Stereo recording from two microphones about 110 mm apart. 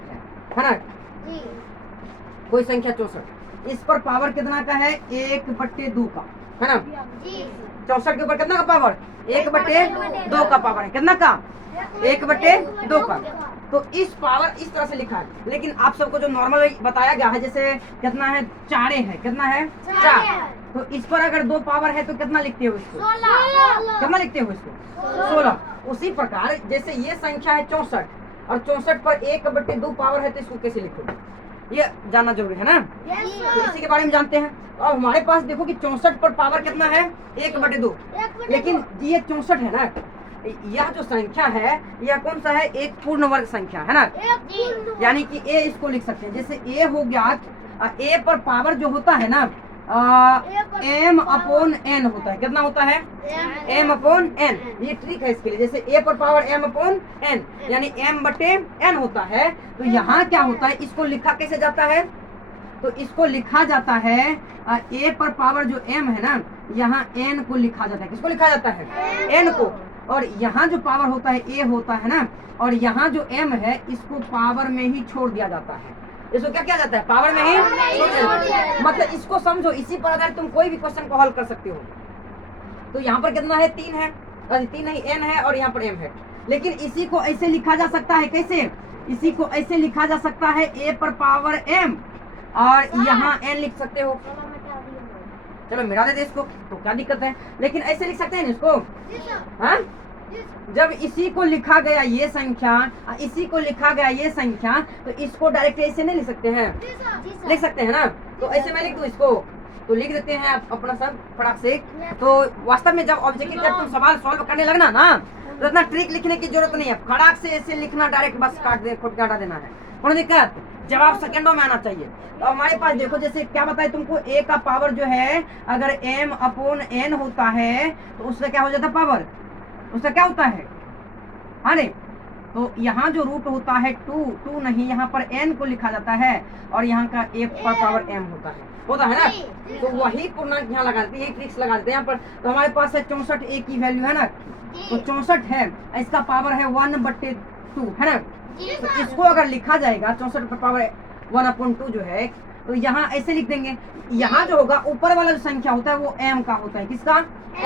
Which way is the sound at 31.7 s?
55° left (ahead or behind).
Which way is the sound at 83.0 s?
45° left (ahead or behind).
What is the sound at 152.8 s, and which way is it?
A woman's voice, 20° left (ahead or behind).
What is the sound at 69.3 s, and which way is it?
A woman's voice, 75° left (ahead or behind).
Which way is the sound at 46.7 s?
45° left (ahead or behind).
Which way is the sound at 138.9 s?
60° left (ahead or behind).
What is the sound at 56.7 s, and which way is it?
A woman's voice, 60° left (ahead or behind).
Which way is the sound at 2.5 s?
45° left (ahead or behind).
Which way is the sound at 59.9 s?
40° left (ahead or behind).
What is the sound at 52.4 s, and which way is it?
A woman's voice, 70° left (ahead or behind).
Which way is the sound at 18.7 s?
10° left (ahead or behind).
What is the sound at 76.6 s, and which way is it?
A woman's voice, 90° left.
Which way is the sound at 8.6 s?
40° left (ahead or behind).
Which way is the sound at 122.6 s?
35° left (ahead or behind).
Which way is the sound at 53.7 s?
70° left (ahead or behind).